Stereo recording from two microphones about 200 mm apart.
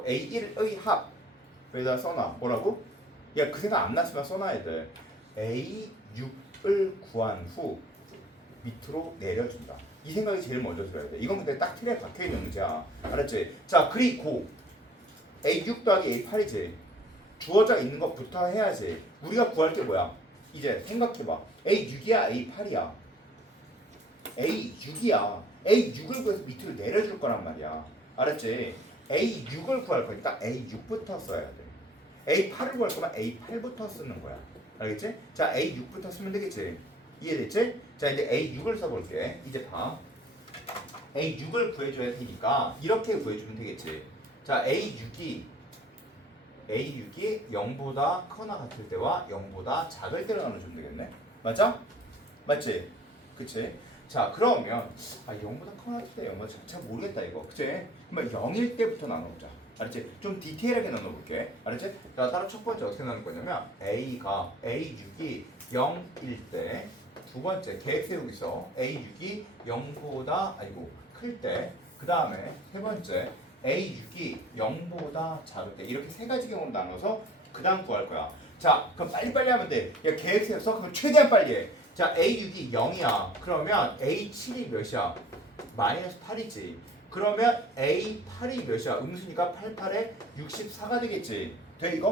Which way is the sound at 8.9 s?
20° left (ahead or behind).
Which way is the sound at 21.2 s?
25° left (ahead or behind).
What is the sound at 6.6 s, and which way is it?
Speech, 20° left (ahead or behind).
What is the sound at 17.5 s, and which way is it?
Speech, 20° left (ahead or behind).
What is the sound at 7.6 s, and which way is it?
Speech, 20° left (ahead or behind).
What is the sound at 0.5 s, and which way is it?
Speech, 20° left (ahead or behind).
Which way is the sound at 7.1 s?
35° left (ahead or behind).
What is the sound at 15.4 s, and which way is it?
Speech, 20° left (ahead or behind).